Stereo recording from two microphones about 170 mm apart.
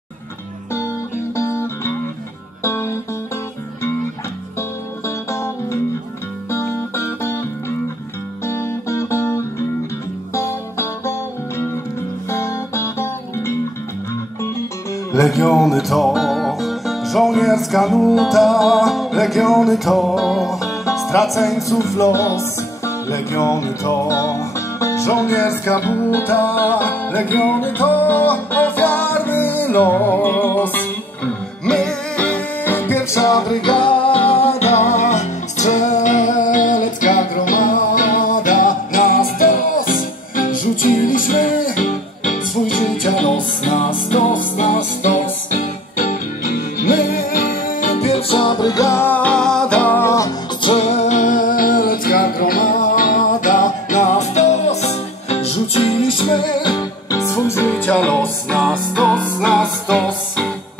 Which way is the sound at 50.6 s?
35° left (ahead or behind).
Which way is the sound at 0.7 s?
15° left (ahead or behind).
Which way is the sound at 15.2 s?
Centre (ahead or behind).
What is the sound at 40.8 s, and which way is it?
Music, 55° left (ahead or behind).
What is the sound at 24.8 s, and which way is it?
Music, 15° left (ahead or behind).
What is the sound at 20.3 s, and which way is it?
Music, centre (ahead or behind).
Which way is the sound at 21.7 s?
15° left (ahead or behind).